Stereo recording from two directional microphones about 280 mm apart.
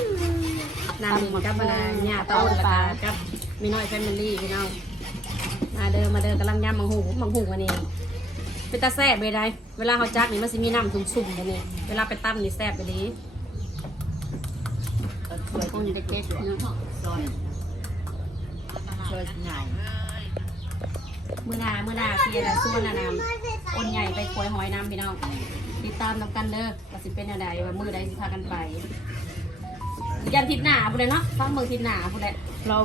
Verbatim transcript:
นางหมิงกับมาเนี่ยต้นปลากับมีน้อยแฟมิลี่พี่น้องมาเดินมาเดินกำลังย่ำมังหูมังหูอันนี้เป็นตาแซ่บไปได้เวลาเขาจักนี่มันจะมีน้ำสุ่มๆอันนี้เวลาไปตั้มนี่แซ่บไปดีคนเด็กๆนะมือหนามือหนาเสียแต่ส่วนน้ำอ้นใหญ่ไปควยหอยน้ำพี่น้องติดตามน้ำกันเด้อว่าสิเป็นอะไรว่ามือใดสิพากันไปยันทิศหนาพูดเลยเนาะฟังมือทิศหนาพูดเลย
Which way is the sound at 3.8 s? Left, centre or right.
Centre.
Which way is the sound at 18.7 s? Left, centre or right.
Centre.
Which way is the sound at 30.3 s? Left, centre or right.
Centre.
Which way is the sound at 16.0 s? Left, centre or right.
Centre.